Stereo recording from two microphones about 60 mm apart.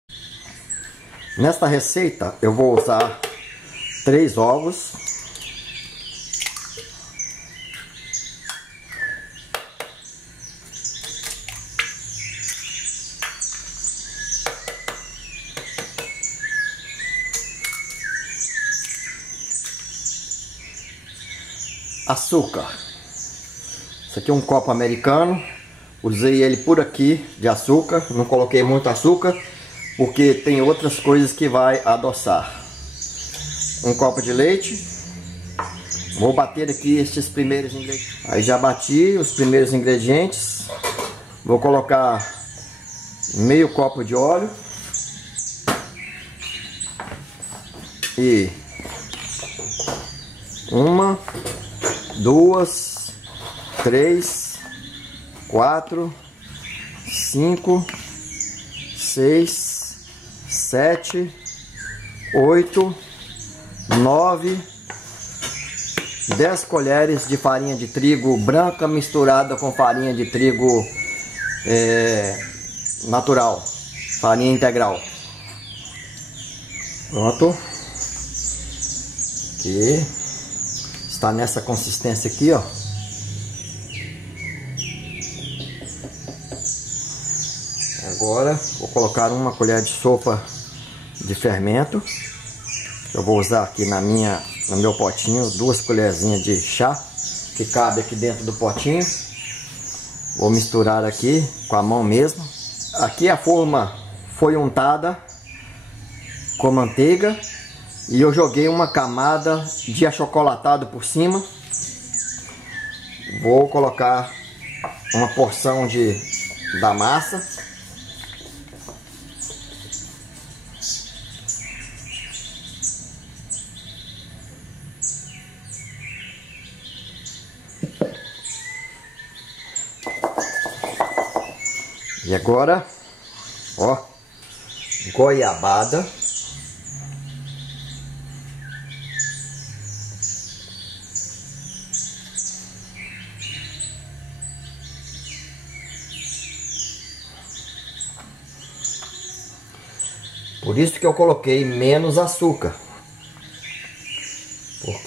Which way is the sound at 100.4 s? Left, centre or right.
Left.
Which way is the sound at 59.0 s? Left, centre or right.
Left.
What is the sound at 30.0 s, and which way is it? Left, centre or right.
Speech, left.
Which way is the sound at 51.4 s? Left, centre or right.
Centre.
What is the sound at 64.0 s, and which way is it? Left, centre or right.
Speech, left.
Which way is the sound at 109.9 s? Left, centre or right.
Left.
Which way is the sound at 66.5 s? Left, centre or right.
Left.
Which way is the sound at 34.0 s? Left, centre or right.
Left.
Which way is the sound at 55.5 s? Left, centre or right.
Left.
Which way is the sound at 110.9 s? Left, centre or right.
Left.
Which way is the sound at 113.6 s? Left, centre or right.
Left.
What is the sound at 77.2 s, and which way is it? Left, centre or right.
Speech, left.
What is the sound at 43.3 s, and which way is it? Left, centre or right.
Speech, left.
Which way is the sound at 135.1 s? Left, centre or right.
Left.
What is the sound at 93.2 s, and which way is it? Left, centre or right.
Speech, left.